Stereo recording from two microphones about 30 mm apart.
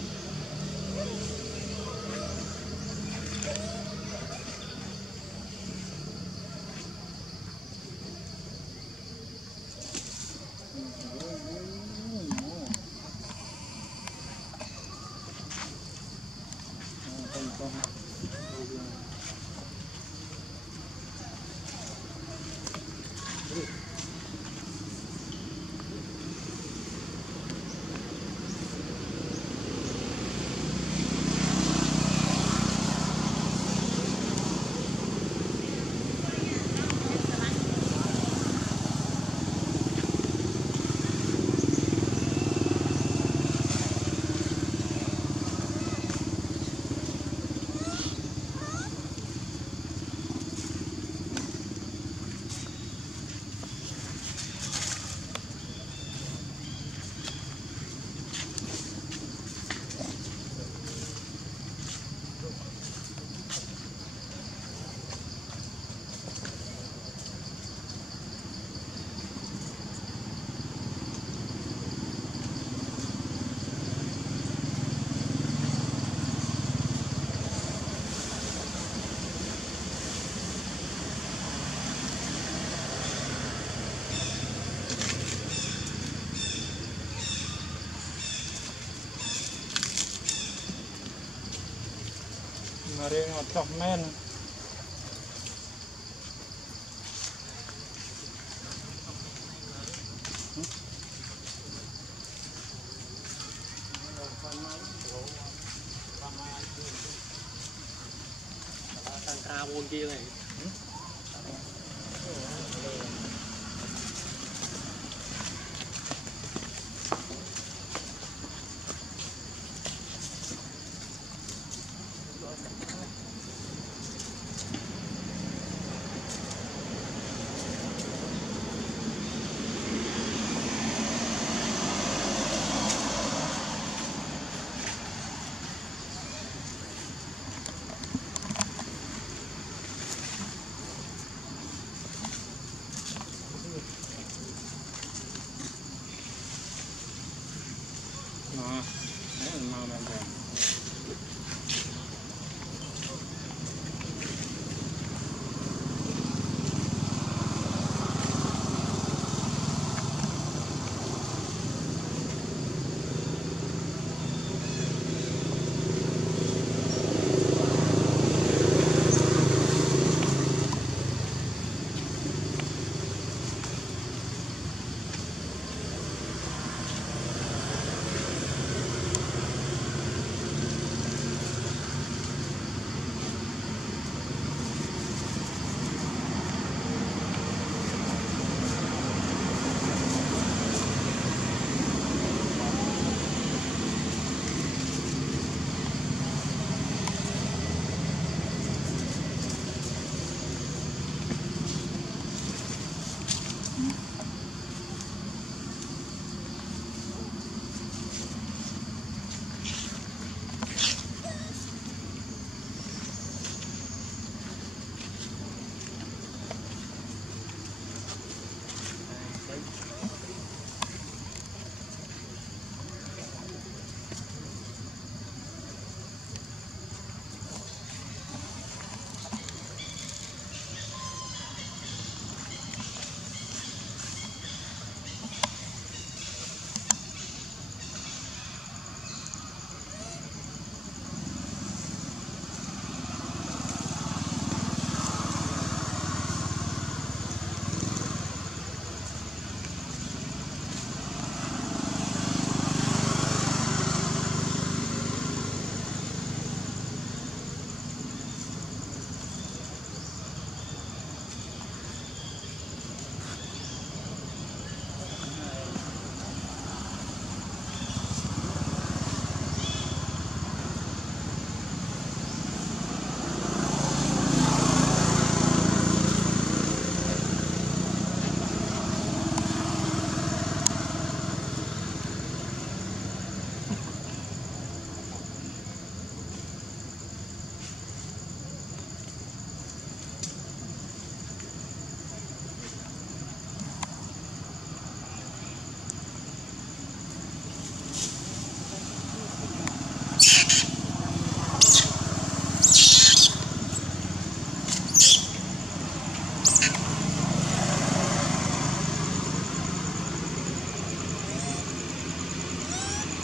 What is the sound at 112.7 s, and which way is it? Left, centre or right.
Fire, centre.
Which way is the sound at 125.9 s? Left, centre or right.
Centre.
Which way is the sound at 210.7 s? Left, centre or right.
Centre.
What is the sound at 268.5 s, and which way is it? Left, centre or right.
Vehicle, centre.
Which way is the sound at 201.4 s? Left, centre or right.
Centre.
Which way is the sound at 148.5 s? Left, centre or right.
Centre.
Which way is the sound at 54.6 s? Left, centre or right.
Centre.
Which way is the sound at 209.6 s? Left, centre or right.
Centre.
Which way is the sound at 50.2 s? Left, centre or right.
Centre.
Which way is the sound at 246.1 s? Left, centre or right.
Centre.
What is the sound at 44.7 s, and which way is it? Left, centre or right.
Vehicle, centre.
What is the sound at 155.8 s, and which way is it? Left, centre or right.
Vehicle, right.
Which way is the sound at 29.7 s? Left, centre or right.
Centre.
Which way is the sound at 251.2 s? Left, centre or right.
Centre.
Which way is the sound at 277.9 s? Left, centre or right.
Centre.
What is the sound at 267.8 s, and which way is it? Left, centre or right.
Vehicle, centre.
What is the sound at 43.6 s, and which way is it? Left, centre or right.
Vehicle, centre.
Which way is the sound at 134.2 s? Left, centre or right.
Centre.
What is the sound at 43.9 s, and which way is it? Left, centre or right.
Vehicle, centre.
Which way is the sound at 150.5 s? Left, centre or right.
Right.